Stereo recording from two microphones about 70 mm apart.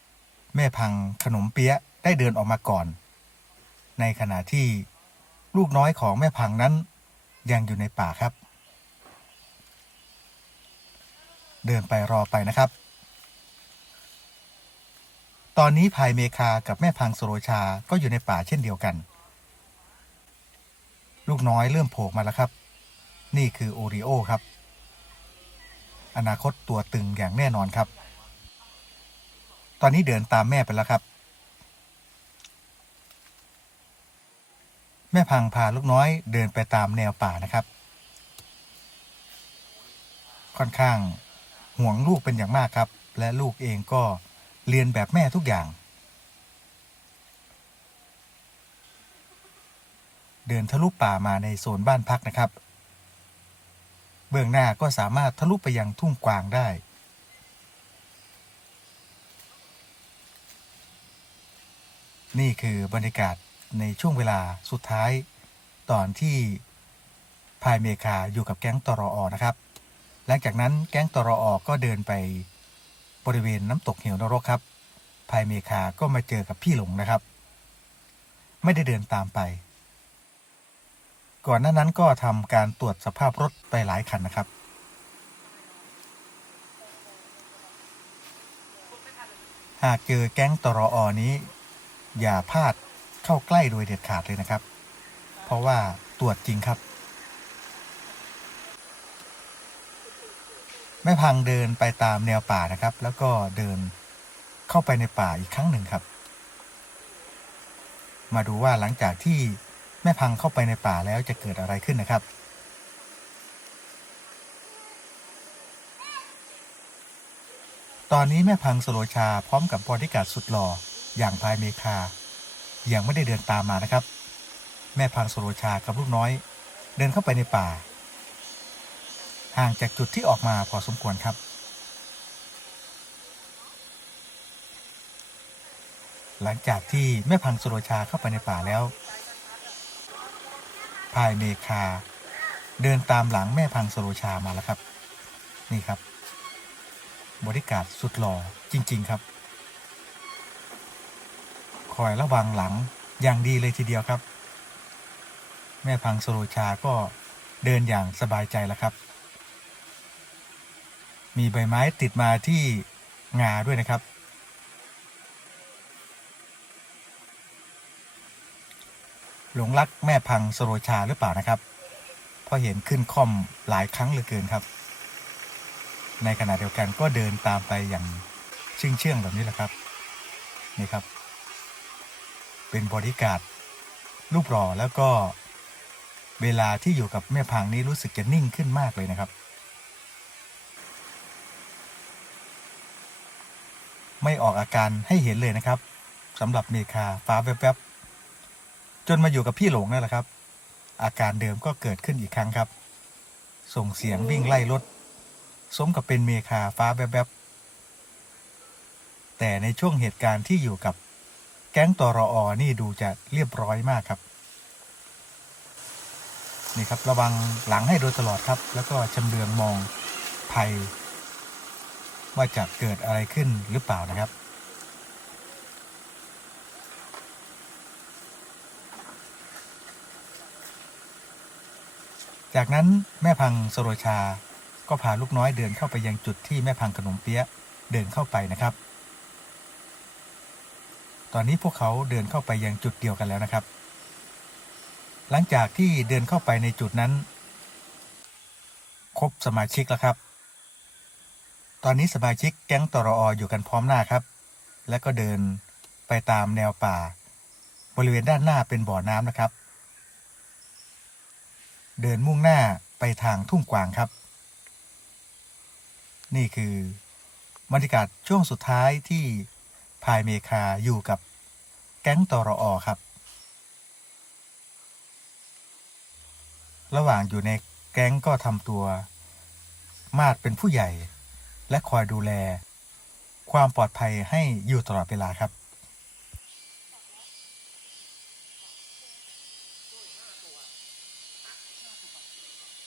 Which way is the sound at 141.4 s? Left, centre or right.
Centre.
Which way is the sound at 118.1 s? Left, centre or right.
Centre.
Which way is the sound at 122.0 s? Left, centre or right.
Right.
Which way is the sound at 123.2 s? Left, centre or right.
Right.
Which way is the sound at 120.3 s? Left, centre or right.
Right.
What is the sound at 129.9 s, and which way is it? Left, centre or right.
Speech, right.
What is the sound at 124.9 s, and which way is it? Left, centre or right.
Speech, centre.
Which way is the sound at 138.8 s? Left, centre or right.
Right.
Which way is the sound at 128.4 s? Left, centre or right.
Right.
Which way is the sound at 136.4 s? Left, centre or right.
Centre.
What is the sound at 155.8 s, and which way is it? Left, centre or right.
Speech, centre.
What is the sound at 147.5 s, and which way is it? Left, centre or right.
Speech, centre.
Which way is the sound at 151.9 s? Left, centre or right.
Centre.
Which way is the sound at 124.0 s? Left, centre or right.
Right.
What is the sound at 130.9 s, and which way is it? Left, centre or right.
Cricket, right.